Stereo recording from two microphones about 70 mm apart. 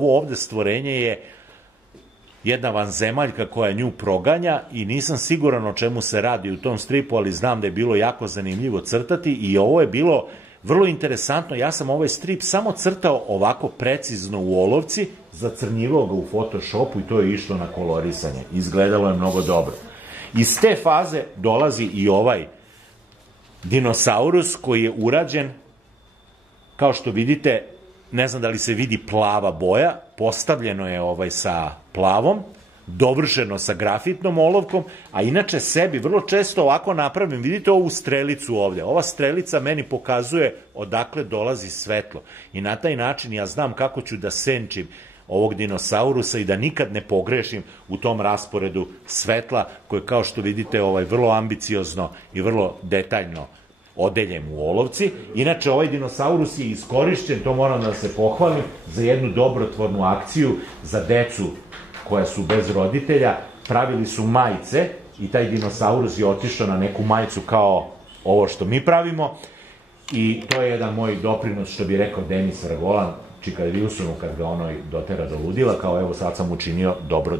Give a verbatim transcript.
Ovo ovde stvorenje je jedna vanzemaljka koja nju proganja i nisam siguran o čemu se radi u tom stripu, ali znam da je bilo jako zanimljivo crtati i ovo je bilo vrlo interesantno. Ja sam ovaj strip samo crtao ovako precizno u olovci, zacrnjivao ga u Photoshopu i to je išlo na kolorisanje. Izgledalo je mnogo dobro. Iz te faze dolazi i ovaj dinosaurus koji je urađen, kao što vidite, ne znam da li se vidi plava boja, postavljeno je ovaj sa plavom, dovršeno sa grafitnom olovkom, a inače sebi vrlo često ovako napravim, vidite ovu strelicu ovde, ova strelica meni pokazuje odakle dolazi svetlo i na taj način ja znam kako ću da senčim ovog dinosaurusa i da nikad ne pogrešim u tom rasporedu svetla koje, kao što vidite, ovaj vrlo ambiciozno i vrlo detaljno odeljem u olovci. Inače, ovaj dinosaurus je iskorišćen, to moram da se pohvalim, za jednu dobrotvornu akciju za decu koja su bez roditelja. Pravili su majice i taj dinosaurus je otišao na neku majicu kao ovo što mi pravimo i to je jedan moj doprinos, što bi rekao Denis Vragolan, Čika Wilsonu kad ga onoj dotera do ludila, kao evo sad sam učinio dobro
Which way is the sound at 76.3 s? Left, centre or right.
Right.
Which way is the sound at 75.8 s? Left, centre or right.
Right.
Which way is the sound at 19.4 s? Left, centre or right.
Right.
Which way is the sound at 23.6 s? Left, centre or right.
Right.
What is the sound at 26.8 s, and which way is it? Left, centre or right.
Speech, right.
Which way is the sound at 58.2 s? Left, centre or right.
Right.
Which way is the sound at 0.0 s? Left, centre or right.
Right.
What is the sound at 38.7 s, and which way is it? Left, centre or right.
Speech, right.